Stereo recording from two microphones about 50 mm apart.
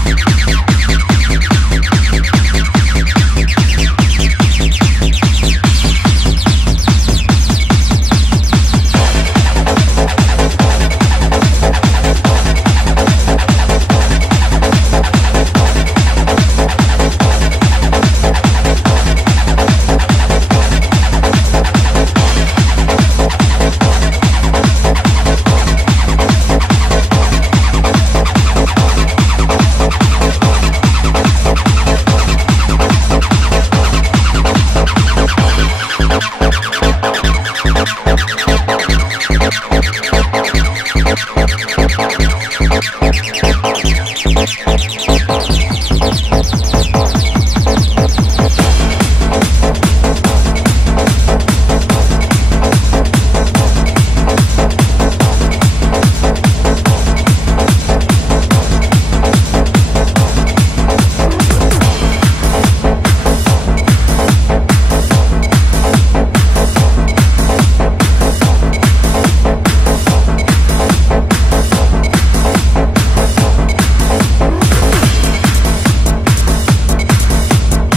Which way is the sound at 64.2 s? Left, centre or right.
Centre.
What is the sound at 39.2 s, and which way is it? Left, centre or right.
Music, centre.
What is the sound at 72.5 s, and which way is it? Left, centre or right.
Music, centre.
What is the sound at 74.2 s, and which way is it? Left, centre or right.
Music, centre.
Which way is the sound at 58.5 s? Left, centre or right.
Centre.